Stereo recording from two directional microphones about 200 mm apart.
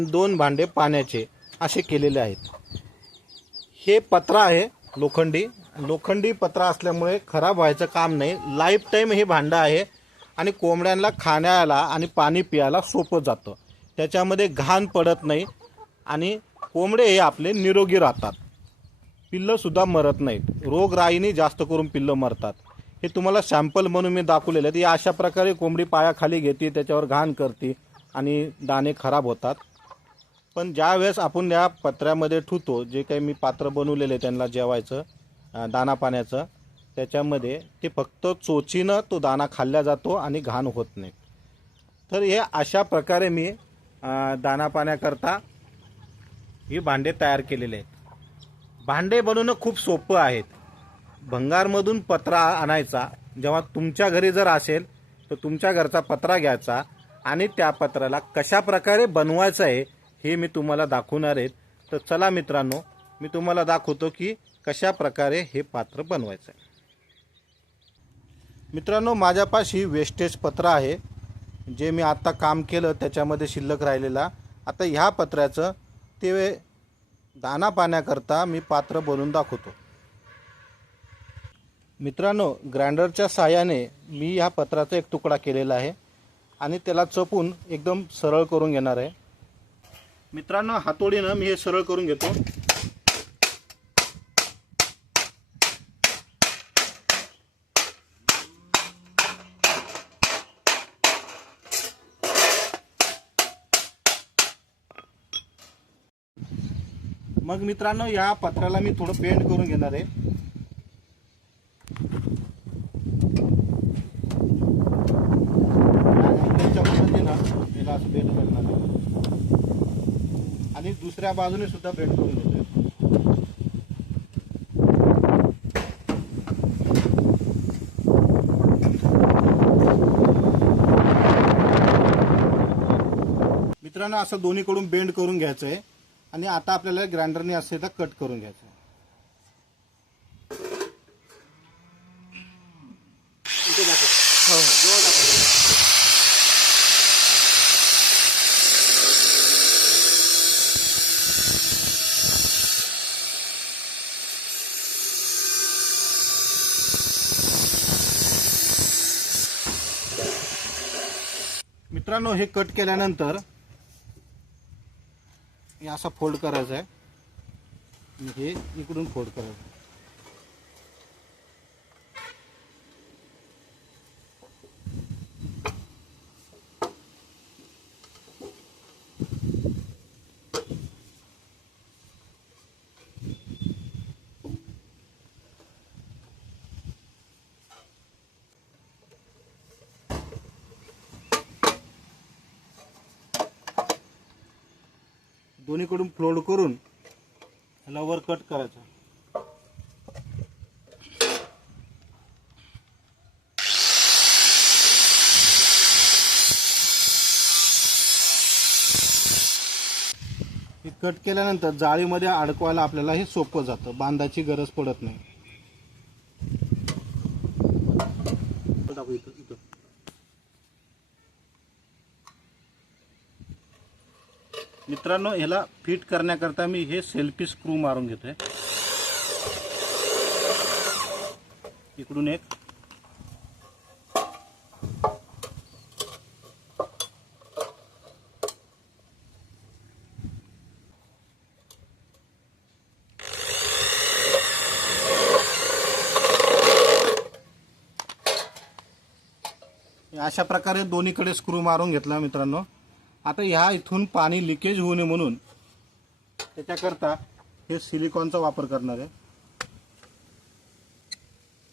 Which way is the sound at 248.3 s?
Centre (ahead or behind).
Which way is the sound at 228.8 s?
10° right (ahead or behind).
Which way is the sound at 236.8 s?
5° right (ahead or behind).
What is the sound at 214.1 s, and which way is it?
Speech, 20° right (ahead or behind).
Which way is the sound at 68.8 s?
Centre (ahead or behind).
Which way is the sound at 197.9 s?
5° right (ahead or behind).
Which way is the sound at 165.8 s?
5° right (ahead or behind).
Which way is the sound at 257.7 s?
20° right (ahead or behind).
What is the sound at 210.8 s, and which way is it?
Speech, 15° right (ahead or behind).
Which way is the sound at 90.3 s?
5° right (ahead or behind).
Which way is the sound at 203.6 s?
Centre (ahead or behind).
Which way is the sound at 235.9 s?
5° right (ahead or behind).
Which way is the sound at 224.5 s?
5° right (ahead or behind).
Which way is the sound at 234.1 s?
10° right (ahead or behind).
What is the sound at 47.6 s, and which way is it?
Speech, 10° left (ahead or behind).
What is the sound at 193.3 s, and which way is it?
Tick-tock, 10° right (ahead or behind).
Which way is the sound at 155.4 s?
5° right (ahead or behind).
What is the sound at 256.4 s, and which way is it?
Speech, 5° right (ahead or behind).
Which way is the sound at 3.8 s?
Centre (ahead or behind).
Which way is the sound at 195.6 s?
10° right (ahead or behind).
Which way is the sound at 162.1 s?
10° right (ahead or behind).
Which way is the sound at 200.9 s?
10° right (ahead or behind).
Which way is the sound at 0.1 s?
5° left (ahead or behind).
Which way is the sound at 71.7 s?
Centre (ahead or behind).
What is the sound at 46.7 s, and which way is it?
Speech, 5° left (ahead or behind).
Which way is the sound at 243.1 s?
10° right (ahead or behind).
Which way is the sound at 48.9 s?
5° left (ahead or behind).